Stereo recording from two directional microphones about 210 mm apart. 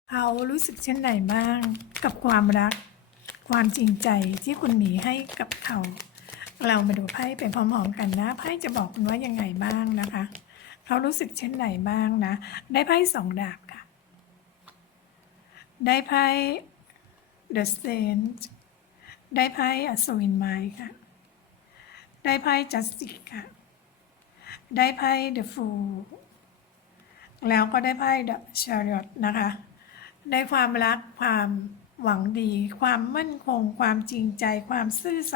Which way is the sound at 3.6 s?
55° left (ahead or behind).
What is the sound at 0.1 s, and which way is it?
Speech, 50° left (ahead or behind).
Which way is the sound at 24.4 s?
50° left (ahead or behind).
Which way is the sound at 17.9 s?
45° left (ahead or behind).